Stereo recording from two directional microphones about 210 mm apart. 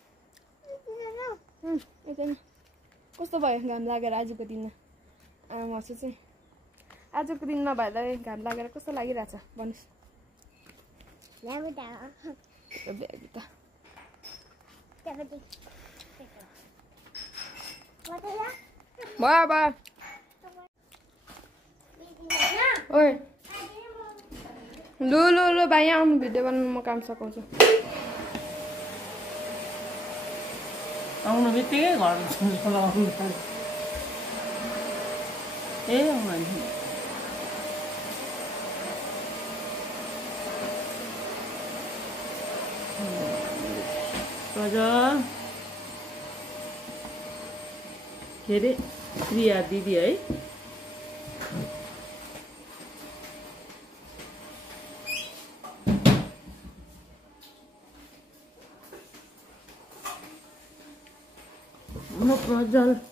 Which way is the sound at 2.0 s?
30° right (ahead or behind).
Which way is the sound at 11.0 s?
20° right (ahead or behind).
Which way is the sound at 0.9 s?
15° left (ahead or behind).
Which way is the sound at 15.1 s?
Centre (ahead or behind).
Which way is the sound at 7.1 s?
10° right (ahead or behind).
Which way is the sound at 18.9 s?
Centre (ahead or behind).